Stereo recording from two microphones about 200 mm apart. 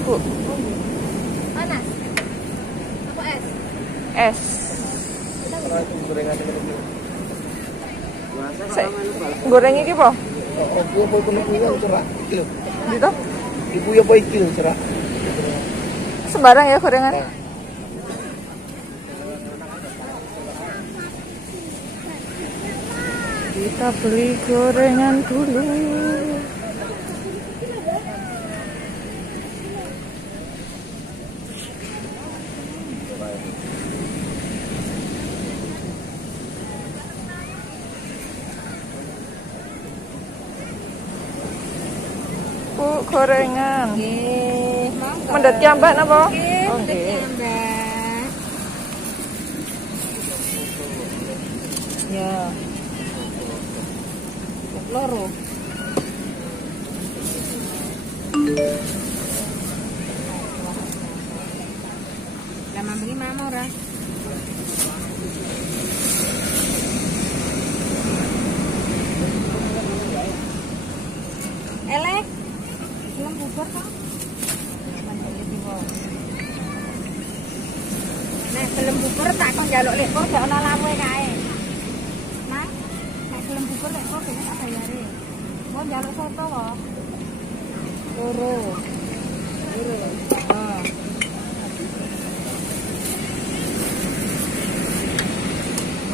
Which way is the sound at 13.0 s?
10° left (ahead or behind).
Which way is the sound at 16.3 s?
10° left (ahead or behind).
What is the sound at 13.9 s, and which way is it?
Speech, 40° left (ahead or behind).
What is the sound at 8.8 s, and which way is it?
Speech, 10° right (ahead or behind).